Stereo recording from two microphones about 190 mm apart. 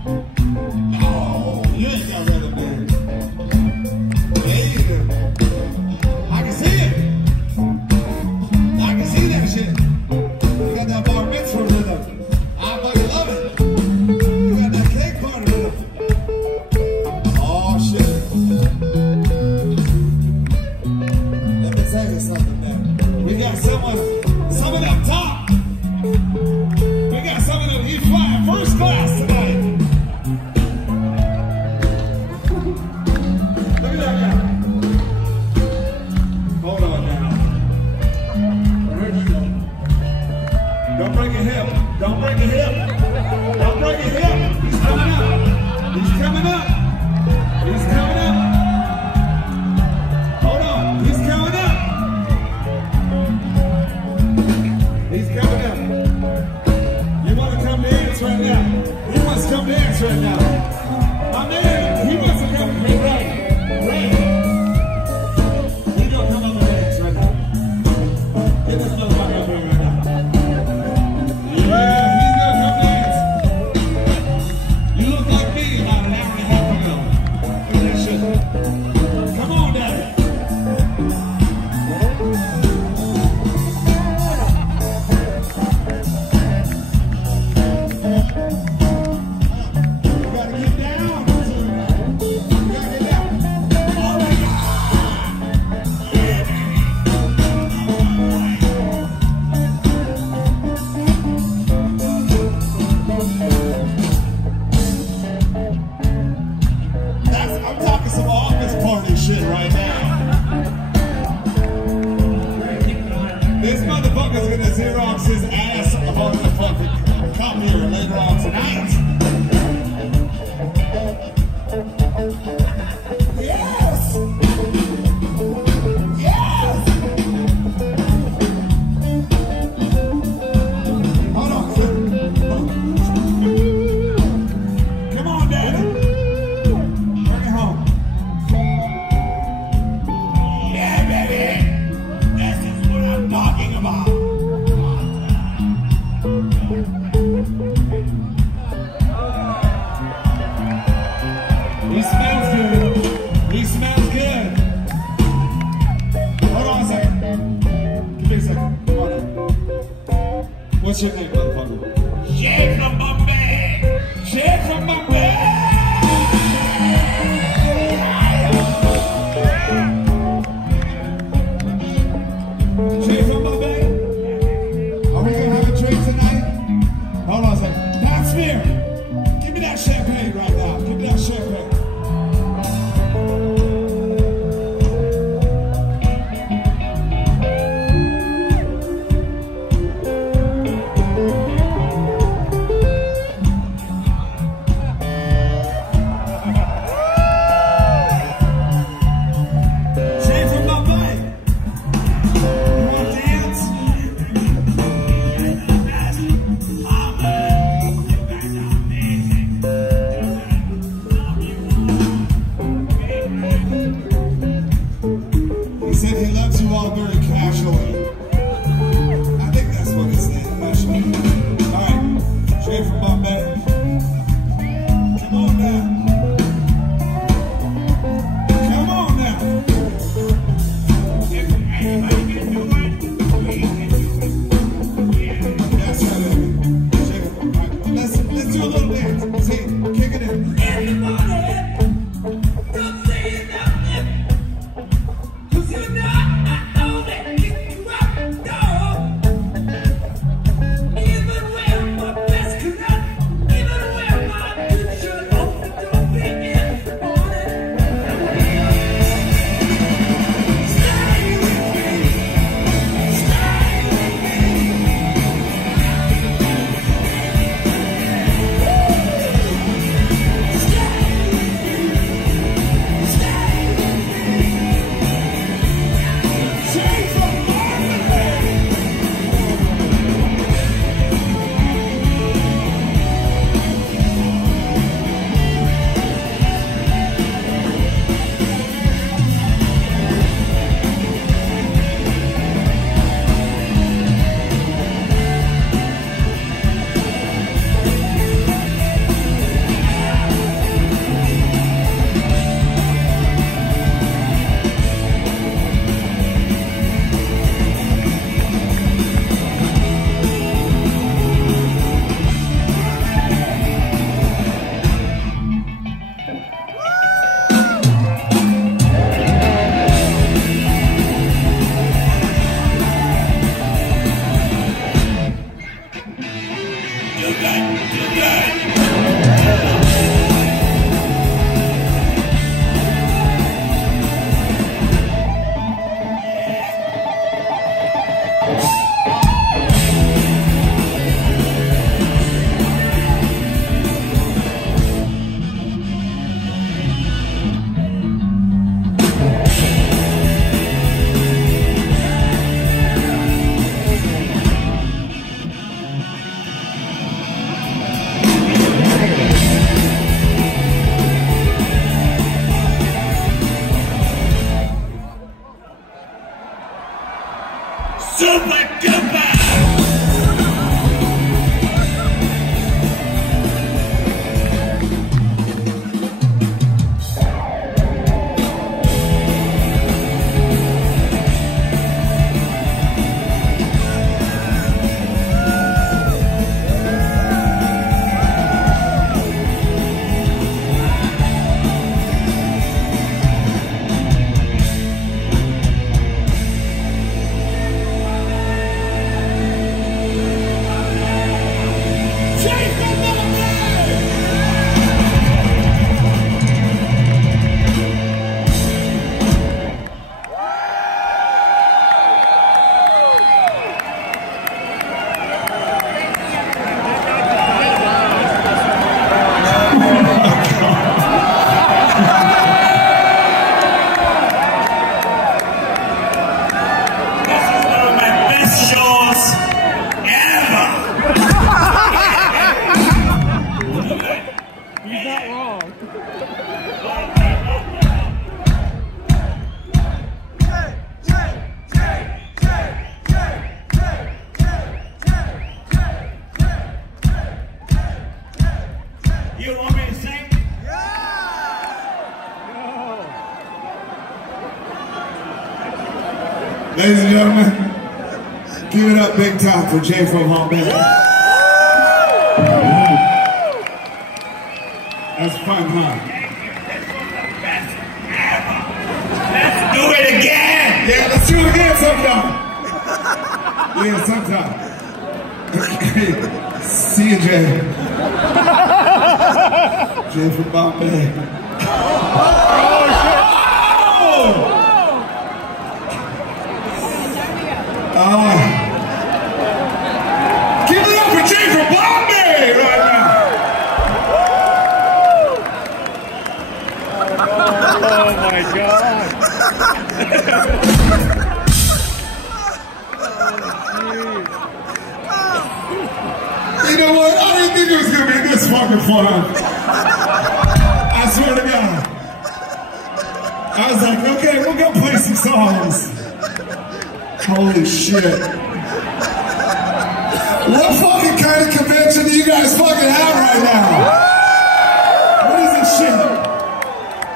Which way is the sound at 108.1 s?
25° right (ahead or behind).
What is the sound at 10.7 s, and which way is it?
Music, 25° right (ahead or behind).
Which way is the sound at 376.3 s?
30° right (ahead or behind).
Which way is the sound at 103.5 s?
Centre (ahead or behind).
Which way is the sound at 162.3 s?
35° right (ahead or behind).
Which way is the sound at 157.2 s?
30° right (ahead or behind).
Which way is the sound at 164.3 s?
30° right (ahead or behind).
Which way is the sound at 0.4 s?
25° right (ahead or behind).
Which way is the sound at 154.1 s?
35° right (ahead or behind).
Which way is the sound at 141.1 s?
35° right (ahead or behind).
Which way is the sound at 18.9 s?
30° right (ahead or behind).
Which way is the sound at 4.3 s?
25° right (ahead or behind).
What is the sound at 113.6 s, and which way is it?
Music, 35° right (ahead or behind).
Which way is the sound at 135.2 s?
35° right (ahead or behind).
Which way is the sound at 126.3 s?
40° right (ahead or behind).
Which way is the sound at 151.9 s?
35° right (ahead or behind).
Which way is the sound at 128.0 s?
40° right (ahead or behind).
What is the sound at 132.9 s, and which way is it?
Music, 35° right (ahead or behind).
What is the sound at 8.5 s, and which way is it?
Music, 25° right (ahead or behind).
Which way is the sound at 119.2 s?
40° right (ahead or behind).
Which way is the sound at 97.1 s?
Centre (ahead or behind).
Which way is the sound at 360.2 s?
35° right (ahead or behind).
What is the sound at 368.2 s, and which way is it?
Music, 30° right (ahead or behind).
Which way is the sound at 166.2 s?
30° right (ahead or behind).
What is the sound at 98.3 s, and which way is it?
Music, 35° right (ahead or behind).